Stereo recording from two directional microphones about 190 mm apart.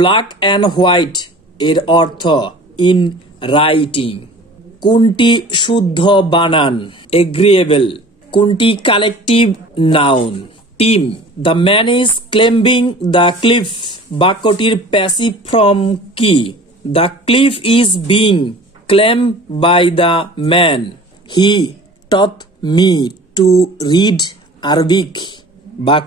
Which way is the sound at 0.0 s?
25° left (ahead or behind).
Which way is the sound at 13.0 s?
25° left (ahead or behind).